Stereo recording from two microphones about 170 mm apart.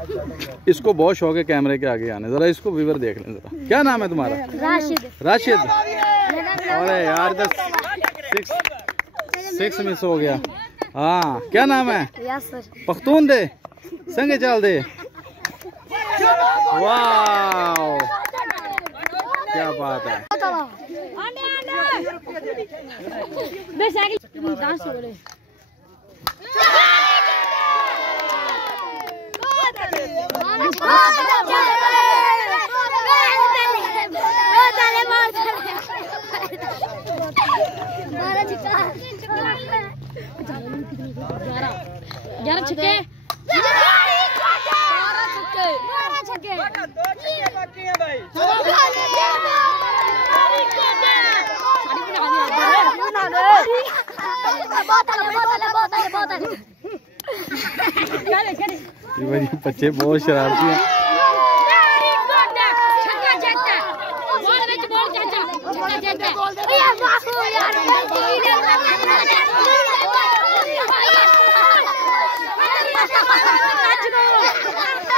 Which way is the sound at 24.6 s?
50° left (ahead or behind).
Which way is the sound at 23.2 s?
30° left (ahead or behind).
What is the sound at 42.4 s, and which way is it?
Speech, 35° left (ahead or behind).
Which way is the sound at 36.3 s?
5° left (ahead or behind).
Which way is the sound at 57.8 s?
45° left (ahead or behind).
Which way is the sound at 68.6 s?
55° left (ahead or behind).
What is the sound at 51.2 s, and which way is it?
Run, 55° left (ahead or behind).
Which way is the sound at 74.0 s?
65° left (ahead or behind).